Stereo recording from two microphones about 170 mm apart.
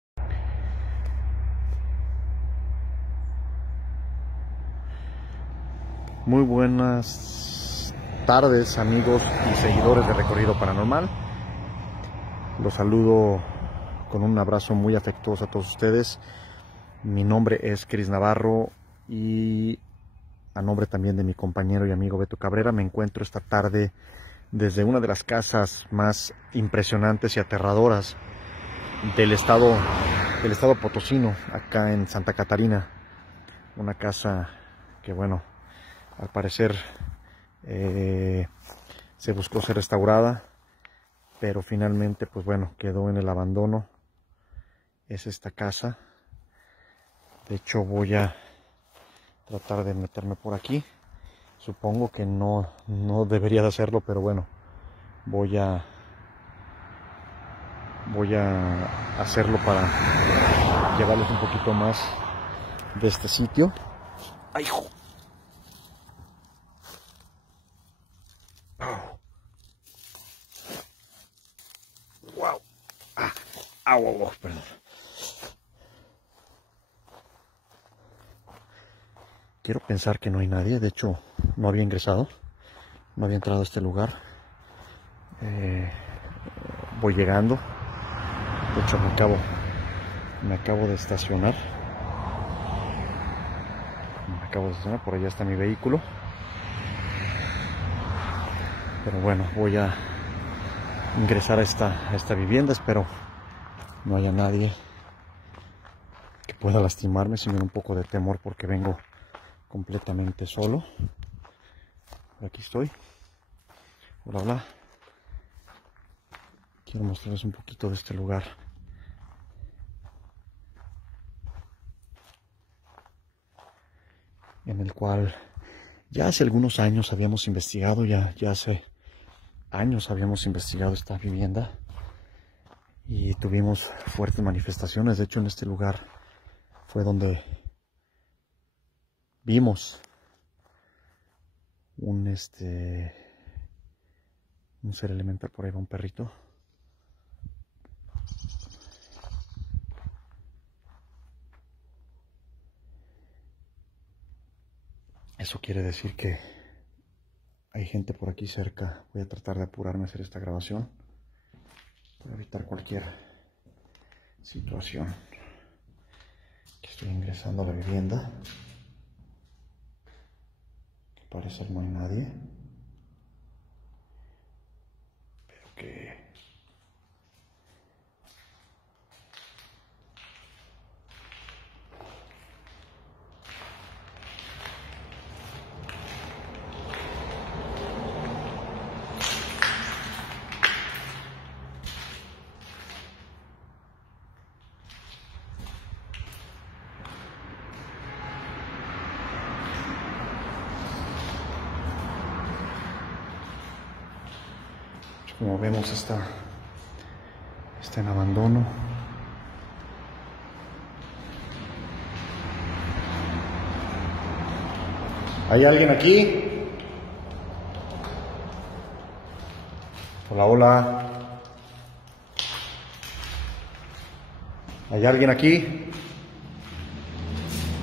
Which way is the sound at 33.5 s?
10° left (ahead or behind).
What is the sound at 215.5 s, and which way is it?
A man's voice, 25° left (ahead or behind).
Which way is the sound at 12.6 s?
15° left (ahead or behind).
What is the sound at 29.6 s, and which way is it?
Speech, 25° right (ahead or behind).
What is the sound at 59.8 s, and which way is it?
Speech, 75° left (ahead or behind).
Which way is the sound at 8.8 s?
85° left.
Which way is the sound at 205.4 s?
Centre (ahead or behind).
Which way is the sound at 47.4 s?
15° left (ahead or behind).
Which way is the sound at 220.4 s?
25° left (ahead or behind).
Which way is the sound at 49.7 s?
Centre (ahead or behind).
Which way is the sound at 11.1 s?
45° right (ahead or behind).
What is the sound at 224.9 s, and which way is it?
A man's voice, 15° left (ahead or behind).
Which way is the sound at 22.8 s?
10° left (ahead or behind).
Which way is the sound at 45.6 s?
10° left (ahead or behind).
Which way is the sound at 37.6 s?
15° left (ahead or behind).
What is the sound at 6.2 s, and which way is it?
Speech, centre (ahead or behind).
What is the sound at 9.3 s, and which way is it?
Speech, 75° left (ahead or behind).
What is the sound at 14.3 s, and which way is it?
Speech, 25° left (ahead or behind).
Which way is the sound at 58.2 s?
Centre (ahead or behind).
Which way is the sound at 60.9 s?
25° right (ahead or behind).